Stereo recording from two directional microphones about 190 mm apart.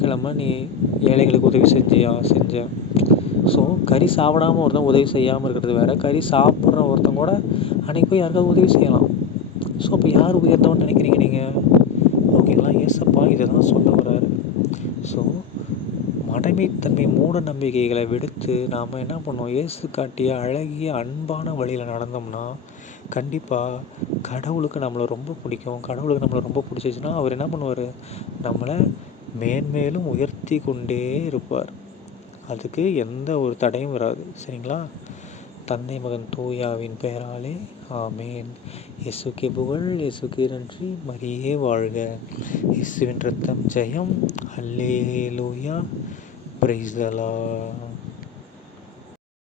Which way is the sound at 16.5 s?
40° left (ahead or behind).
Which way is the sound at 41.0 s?
40° left (ahead or behind).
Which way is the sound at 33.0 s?
35° left (ahead or behind).